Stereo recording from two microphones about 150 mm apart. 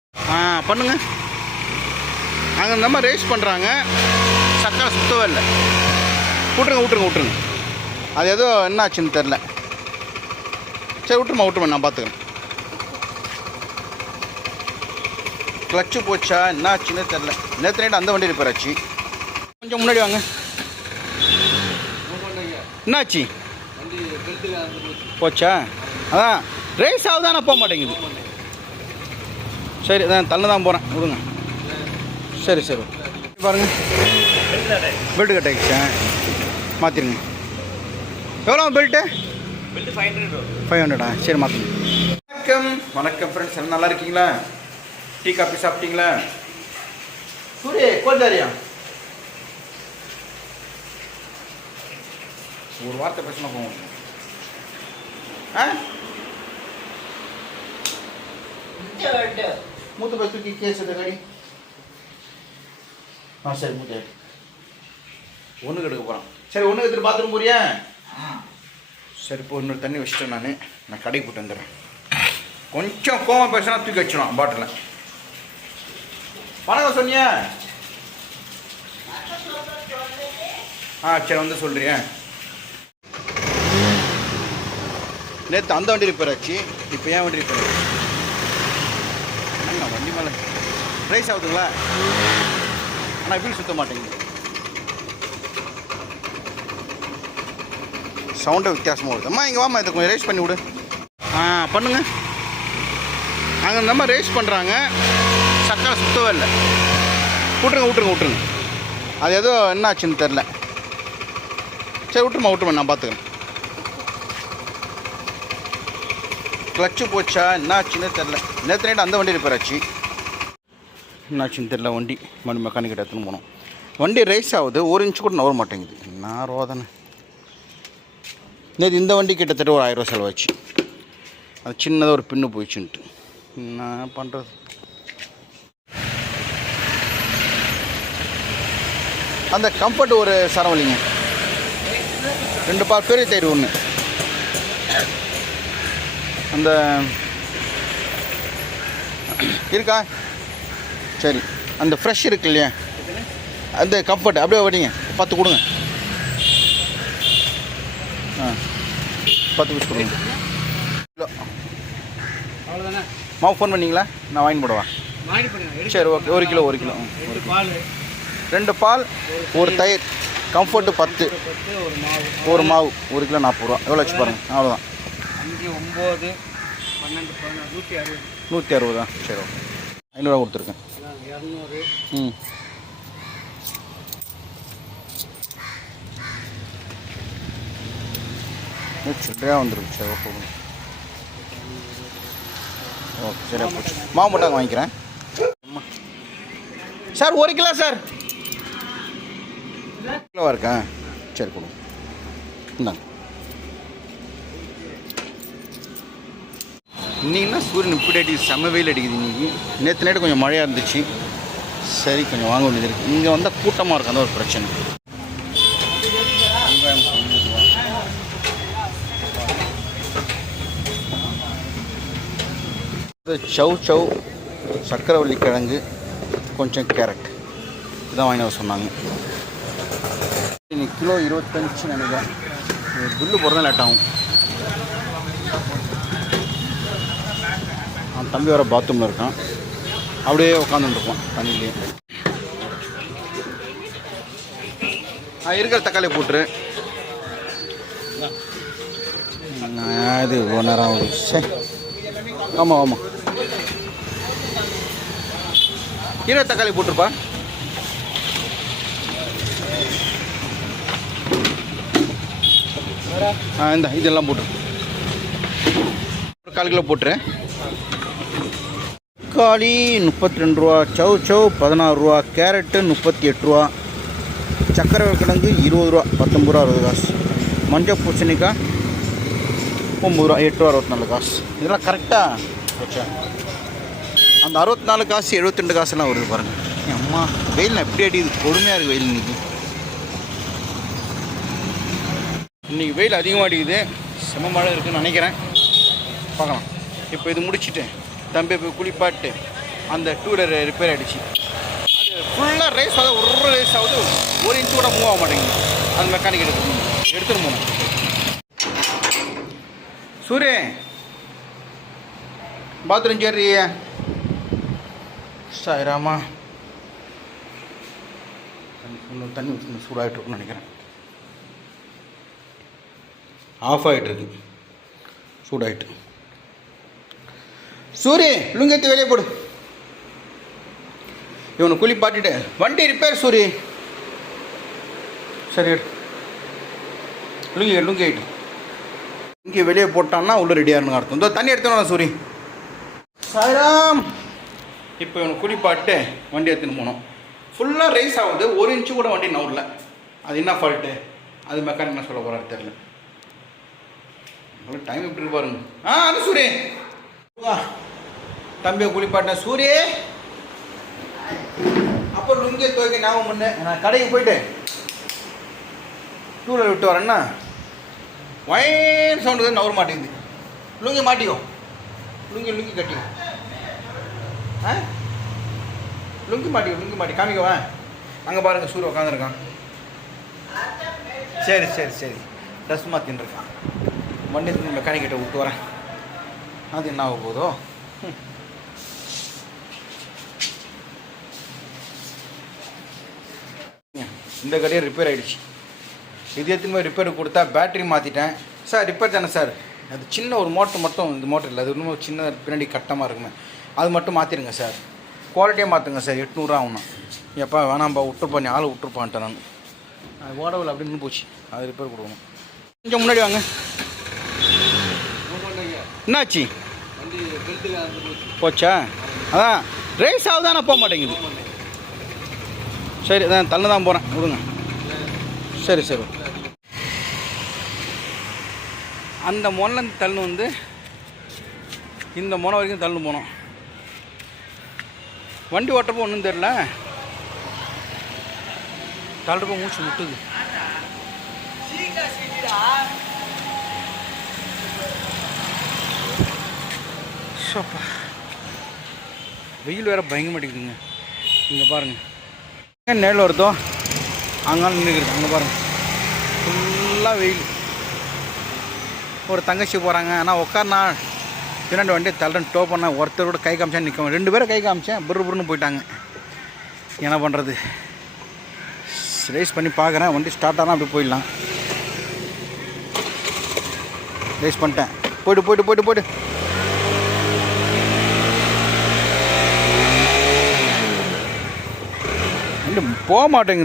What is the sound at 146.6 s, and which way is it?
Speech, 10° right (ahead or behind).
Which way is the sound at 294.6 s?
5° left (ahead or behind).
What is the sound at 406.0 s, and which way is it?
Speech, centre (ahead or behind).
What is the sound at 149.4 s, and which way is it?
Speech, 15° right (ahead or behind).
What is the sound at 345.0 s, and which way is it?
Speech, centre (ahead or behind).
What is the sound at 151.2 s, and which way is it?
Speech, 20° right (ahead or behind).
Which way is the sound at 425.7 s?
5° right (ahead or behind).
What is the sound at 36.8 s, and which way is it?
Speech, centre (ahead or behind).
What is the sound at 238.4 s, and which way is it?
Speech, 10° right (ahead or behind).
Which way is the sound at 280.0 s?
15° right (ahead or behind).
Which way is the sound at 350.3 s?
Centre (ahead or behind).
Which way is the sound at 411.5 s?
25° left (ahead or behind).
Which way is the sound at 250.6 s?
40° right (ahead or behind).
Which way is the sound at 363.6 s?
15° right (ahead or behind).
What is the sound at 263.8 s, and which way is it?
Speech, 30° right (ahead or behind).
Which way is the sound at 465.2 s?
5° right (ahead or behind).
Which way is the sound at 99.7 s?
35° left (ahead or behind).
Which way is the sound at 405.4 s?
10° right (ahead or behind).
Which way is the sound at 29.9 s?
10° right (ahead or behind).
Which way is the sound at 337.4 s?
Centre (ahead or behind).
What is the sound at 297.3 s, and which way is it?
Speech, centre (ahead or behind).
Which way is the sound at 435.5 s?
Centre (ahead or behind).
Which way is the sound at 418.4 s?
5° right (ahead or behind).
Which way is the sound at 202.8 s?
35° right (ahead or behind).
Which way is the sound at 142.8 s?
30° right (ahead or behind).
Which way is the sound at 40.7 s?
15° right (ahead or behind).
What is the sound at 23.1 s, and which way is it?
Speech, 10° right (ahead or behind).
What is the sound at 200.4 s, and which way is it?
A man's voice, 15° right (ahead or behind).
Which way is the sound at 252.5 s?
30° right (ahead or behind).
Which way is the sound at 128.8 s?
40° right (ahead or behind).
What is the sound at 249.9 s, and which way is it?
Speech, 15° right (ahead or behind).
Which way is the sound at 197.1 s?
15° right (ahead or behind).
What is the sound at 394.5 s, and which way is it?
Speech, 5° left (ahead or behind).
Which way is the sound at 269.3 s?
5° right (ahead or behind).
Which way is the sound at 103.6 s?
10° right (ahead or behind).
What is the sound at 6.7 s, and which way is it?
Speech, 5° right (ahead or behind).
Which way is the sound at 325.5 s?
20° right (ahead or behind).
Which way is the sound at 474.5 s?
10° right (ahead or behind).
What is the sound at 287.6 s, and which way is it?
Speech, 5° left (ahead or behind).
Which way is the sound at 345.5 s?
Centre (ahead or behind).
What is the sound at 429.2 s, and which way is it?
Speech, 10° left (ahead or behind).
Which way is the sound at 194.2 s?
Centre (ahead or behind).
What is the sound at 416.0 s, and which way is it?
A man's voice, 10° right (ahead or behind).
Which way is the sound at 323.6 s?
10° right (ahead or behind).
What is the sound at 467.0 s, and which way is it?
Speech, 5° right (ahead or behind).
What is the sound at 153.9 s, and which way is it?
Speech, 25° right (ahead or behind).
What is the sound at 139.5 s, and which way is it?
Speech, 20° right (ahead or behind).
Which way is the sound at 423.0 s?
10° right (ahead or behind).